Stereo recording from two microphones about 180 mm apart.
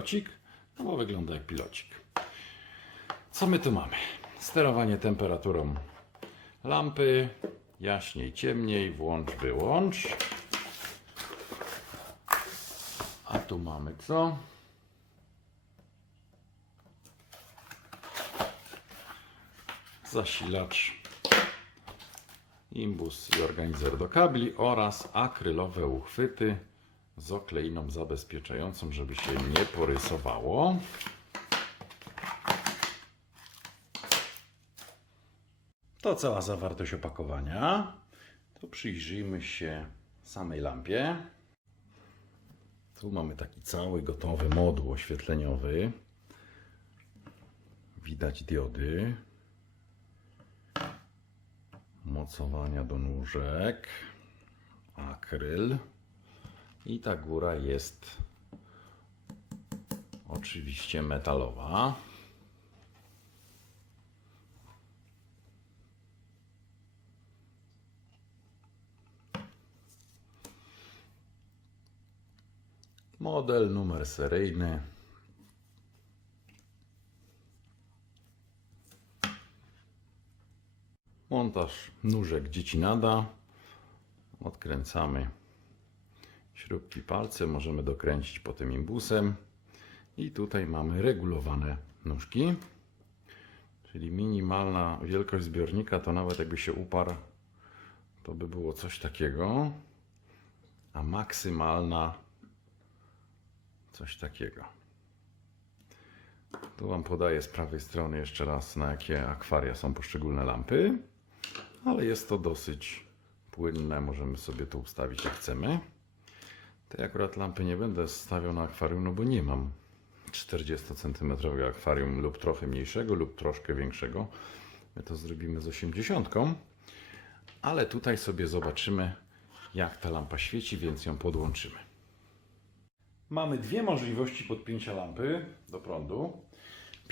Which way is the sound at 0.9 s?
45° left (ahead or behind).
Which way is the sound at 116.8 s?
45° left (ahead or behind).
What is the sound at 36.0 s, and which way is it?
Speech, centre (ahead or behind).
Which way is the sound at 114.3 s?
50° left (ahead or behind).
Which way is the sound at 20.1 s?
35° left (ahead or behind).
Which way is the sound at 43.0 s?
40° left (ahead or behind).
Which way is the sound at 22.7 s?
40° left (ahead or behind).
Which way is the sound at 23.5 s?
35° left (ahead or behind).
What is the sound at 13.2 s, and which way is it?
Speech, 30° left (ahead or behind).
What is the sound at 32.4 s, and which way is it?
Typewriter, 10° right (ahead or behind).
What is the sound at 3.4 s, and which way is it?
Speech, 40° left (ahead or behind).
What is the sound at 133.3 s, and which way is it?
Speech, 10° left (ahead or behind).